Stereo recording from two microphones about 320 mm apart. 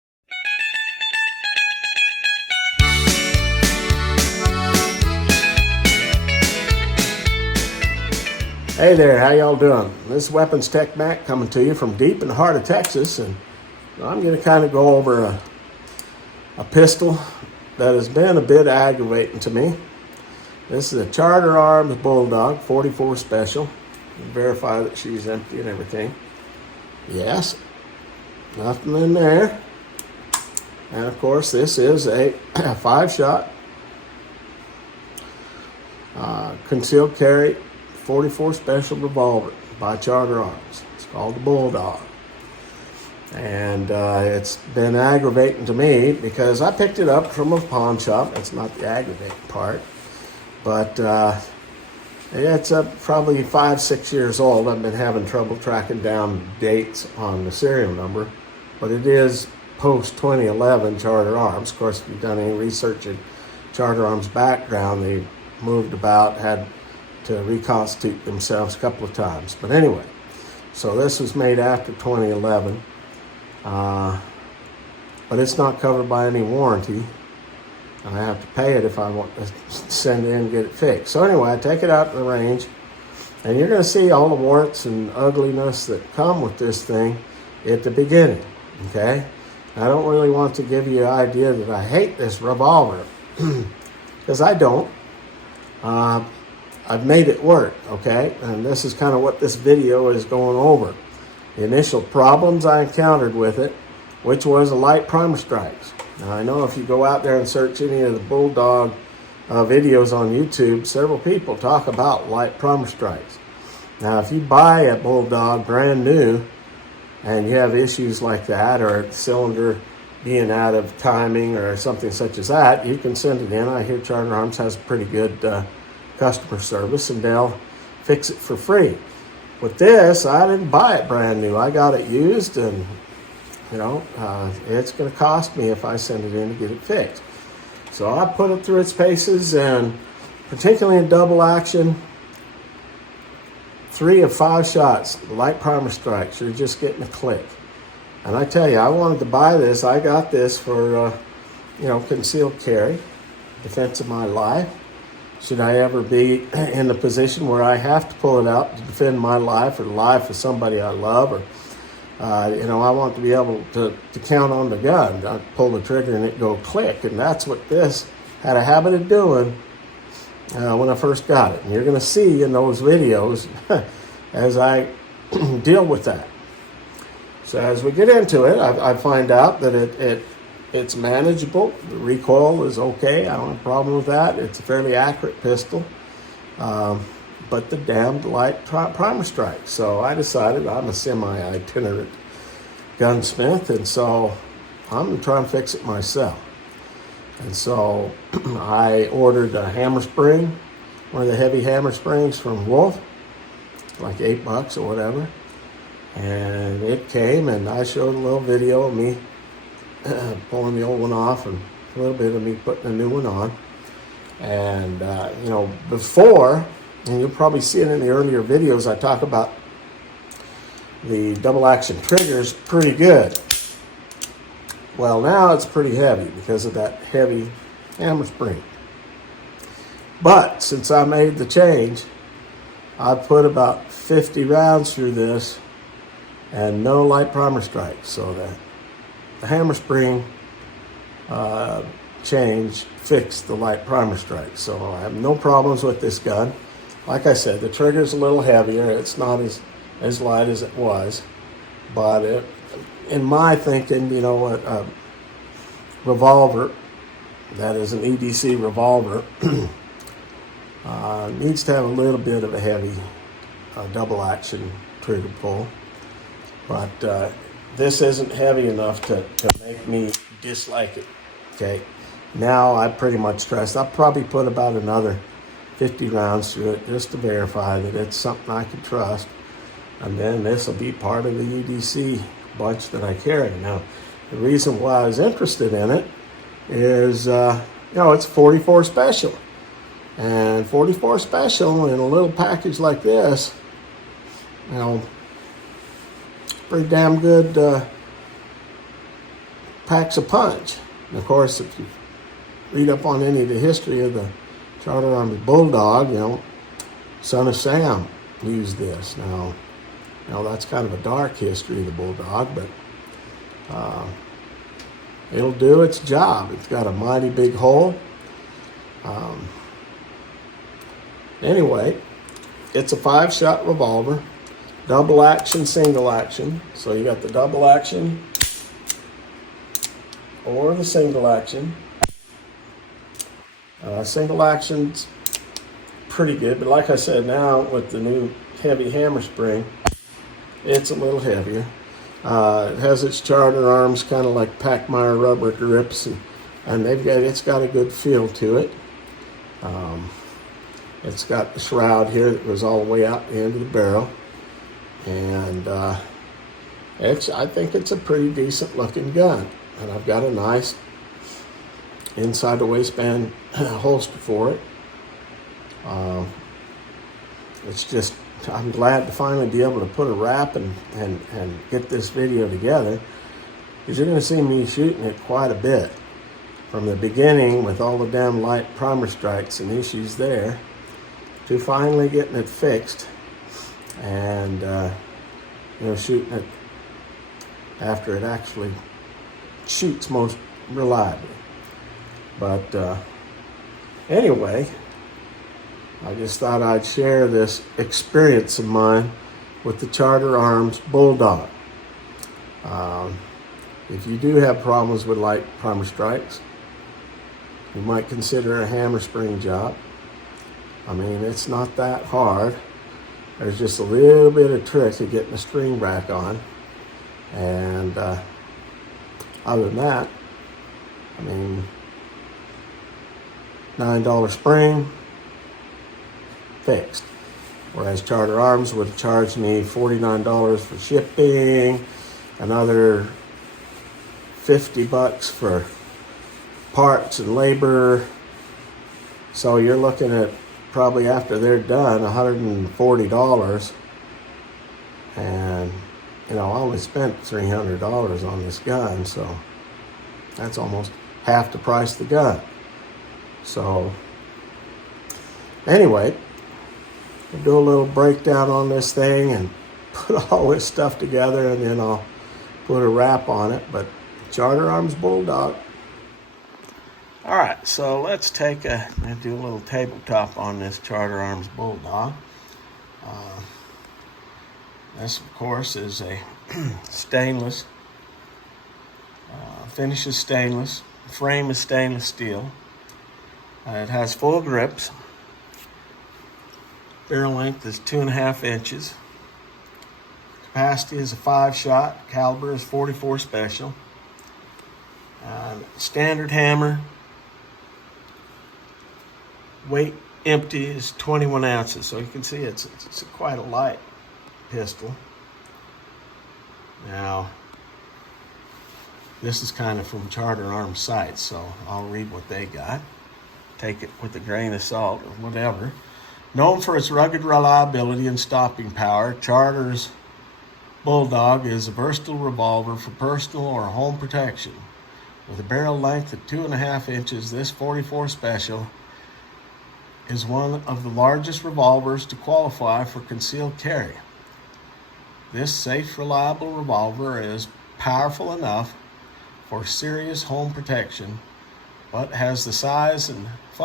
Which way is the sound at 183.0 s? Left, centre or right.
Centre.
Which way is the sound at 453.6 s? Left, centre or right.
Centre.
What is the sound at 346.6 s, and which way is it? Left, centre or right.
Speech, centre.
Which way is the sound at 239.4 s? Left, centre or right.
Centre.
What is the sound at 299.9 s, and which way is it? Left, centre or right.
Speech, centre.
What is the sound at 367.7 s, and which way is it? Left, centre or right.
Speech, centre.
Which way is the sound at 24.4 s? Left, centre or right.
Centre.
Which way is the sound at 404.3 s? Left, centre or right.
Centre.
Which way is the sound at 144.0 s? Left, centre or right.
Centre.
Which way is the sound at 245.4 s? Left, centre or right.
Centre.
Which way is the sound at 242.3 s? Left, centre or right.
Centre.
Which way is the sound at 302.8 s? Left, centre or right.
Centre.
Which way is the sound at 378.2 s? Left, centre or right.
Centre.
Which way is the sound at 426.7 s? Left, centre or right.
Centre.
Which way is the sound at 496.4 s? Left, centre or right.
Centre.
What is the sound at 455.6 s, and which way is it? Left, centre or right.
Speech, centre.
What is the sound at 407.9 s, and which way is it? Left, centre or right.
Speech, centre.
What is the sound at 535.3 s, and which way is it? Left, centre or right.
Speech, centre.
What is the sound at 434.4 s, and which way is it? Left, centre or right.
Speech, centre.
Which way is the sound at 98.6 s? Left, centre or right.
Centre.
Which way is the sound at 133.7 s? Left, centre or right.
Centre.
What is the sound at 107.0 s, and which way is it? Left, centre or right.
Speech, centre.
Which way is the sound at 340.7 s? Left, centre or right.
Centre.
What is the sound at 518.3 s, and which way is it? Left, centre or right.
Speech, centre.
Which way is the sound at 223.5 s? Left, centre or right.
Centre.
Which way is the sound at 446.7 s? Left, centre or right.
Centre.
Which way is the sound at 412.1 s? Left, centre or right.
Centre.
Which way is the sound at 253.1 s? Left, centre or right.
Centre.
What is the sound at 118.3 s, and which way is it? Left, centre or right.
Speech, centre.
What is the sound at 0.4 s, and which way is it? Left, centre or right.
Music, centre.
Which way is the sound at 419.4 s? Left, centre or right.
Centre.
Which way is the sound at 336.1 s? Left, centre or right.
Centre.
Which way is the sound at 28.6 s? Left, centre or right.
Centre.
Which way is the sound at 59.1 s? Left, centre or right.
Centre.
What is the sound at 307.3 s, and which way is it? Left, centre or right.
Speech, centre.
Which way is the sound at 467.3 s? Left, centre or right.
Centre.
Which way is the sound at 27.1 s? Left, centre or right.
Centre.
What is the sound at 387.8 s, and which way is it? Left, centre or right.
Speech, centre.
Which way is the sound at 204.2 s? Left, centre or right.
Centre.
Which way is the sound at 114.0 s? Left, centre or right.
Centre.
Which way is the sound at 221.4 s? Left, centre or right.
Centre.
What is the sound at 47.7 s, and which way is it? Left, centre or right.
Speech, centre.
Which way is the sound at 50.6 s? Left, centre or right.
Centre.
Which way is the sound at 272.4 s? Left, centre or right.
Centre.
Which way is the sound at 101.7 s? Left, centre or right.
Centre.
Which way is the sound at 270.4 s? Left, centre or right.
Centre.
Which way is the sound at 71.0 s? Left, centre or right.
Centre.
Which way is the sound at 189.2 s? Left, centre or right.
Centre.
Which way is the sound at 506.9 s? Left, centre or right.
Centre.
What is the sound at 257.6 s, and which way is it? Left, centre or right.
Speech, centre.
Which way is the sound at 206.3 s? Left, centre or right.
Centre.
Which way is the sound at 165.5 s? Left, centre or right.
Centre.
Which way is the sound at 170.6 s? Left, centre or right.
Centre.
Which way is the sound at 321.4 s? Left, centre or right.
Centre.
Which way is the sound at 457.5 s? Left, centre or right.
Centre.